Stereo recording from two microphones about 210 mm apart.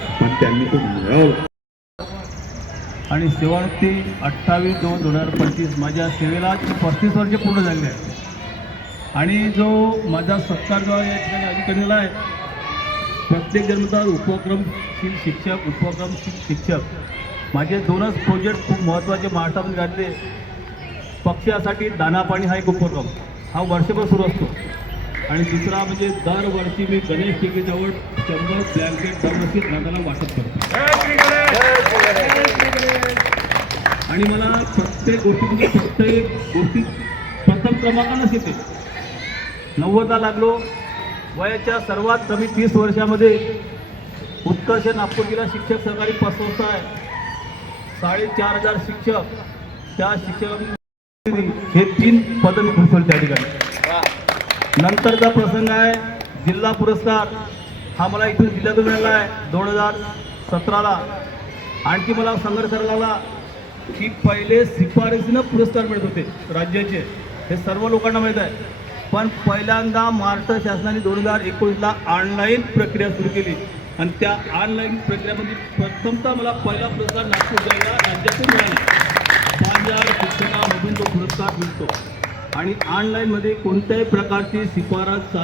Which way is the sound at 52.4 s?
15° left (ahead or behind).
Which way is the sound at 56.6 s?
15° left (ahead or behind).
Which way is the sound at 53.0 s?
50° left (ahead or behind).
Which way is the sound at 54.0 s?
50° left (ahead or behind).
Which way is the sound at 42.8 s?
15° left (ahead or behind).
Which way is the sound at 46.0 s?
25° left (ahead or behind).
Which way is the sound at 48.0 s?
30° left (ahead or behind).